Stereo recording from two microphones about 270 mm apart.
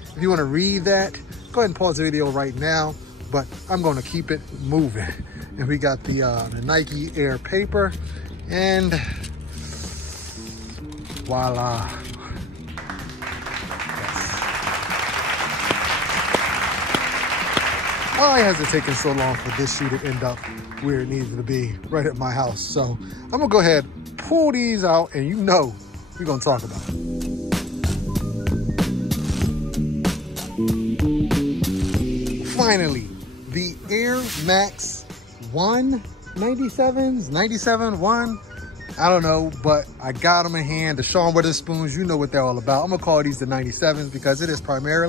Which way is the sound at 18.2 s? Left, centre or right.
Centre.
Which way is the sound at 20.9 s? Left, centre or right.
Centre.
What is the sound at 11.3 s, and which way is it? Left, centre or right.
Speech, centre.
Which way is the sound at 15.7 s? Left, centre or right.
Centre.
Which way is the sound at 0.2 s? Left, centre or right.
Centre.